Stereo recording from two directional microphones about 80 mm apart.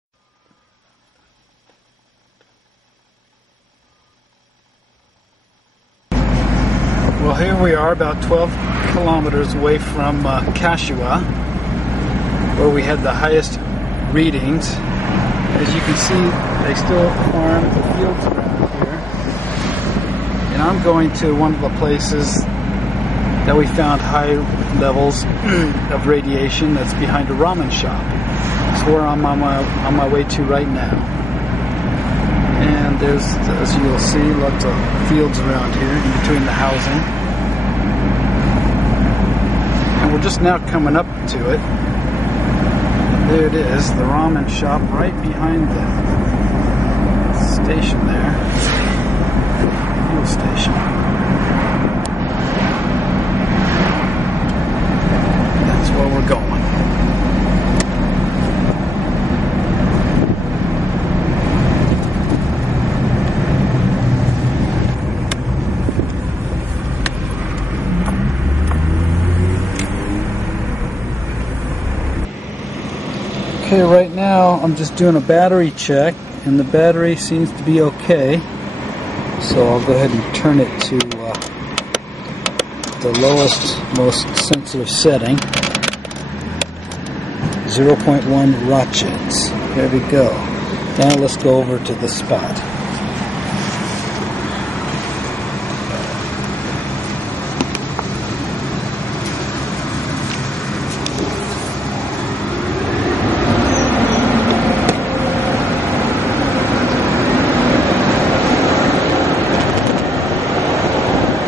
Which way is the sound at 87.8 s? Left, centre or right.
Centre.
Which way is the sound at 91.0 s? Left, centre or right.
Centre.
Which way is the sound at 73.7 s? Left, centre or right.
Centre.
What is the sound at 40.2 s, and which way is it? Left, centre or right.
Speech, centre.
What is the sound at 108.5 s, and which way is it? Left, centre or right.
Vehicle, right.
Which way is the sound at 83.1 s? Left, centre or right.
Left.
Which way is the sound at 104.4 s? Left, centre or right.
Right.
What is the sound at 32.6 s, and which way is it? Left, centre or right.
Vehicle, centre.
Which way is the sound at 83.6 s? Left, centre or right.
Centre.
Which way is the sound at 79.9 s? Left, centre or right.
Centre.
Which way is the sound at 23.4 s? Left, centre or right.
Centre.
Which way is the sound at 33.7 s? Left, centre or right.
Centre.